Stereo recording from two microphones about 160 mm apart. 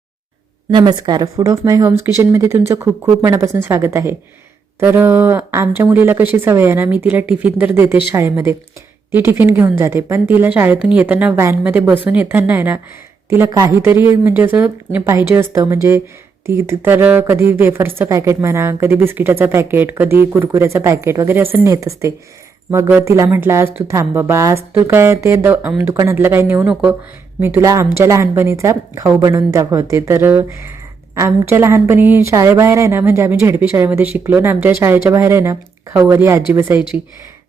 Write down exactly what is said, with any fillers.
नमस्कार, food of my homes किचनमध्ये तुमचं खूप खूप मनापासून स्वागत आहे. तर आमच्या मुलीला कशी सवय आहे ना, मी तिला टिफिन तर देते शाळेमध्ये, ती टिफिन घेऊन जाते. पण तिला शाळेतून येताना व्हॅनमध्ये बसून येताना आहे ना, तिला काहीतरी म्हणजे असं पाहिजे असतं. म्हणजे ती तर कधी वेफर्सचं पॅकेट म्हणा, कधी बिस्किटाचं पॅकेट, कधी कुरकुऱ्याचं पॅकेट वगैरे असं नेत असते. मग तिला म्हटलं, आज तू थांब बाबा, आज तू काय ते द दुकानातलं काही नेऊ नको, मी तुला आमच्या लहानपणीचा खाऊ बनवून दाखवते. तर आमच्या लहानपणी शाळेबाहेर आहे ना, म्हणजे आम्ही झेडपी शाळेमध्ये शिकलो ना, आमच्या शाळेच्या बाहेर आहे ना खाऊवाली आजी बसायची.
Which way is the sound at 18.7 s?
15° right (ahead or behind).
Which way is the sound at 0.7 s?
25° right (ahead or behind).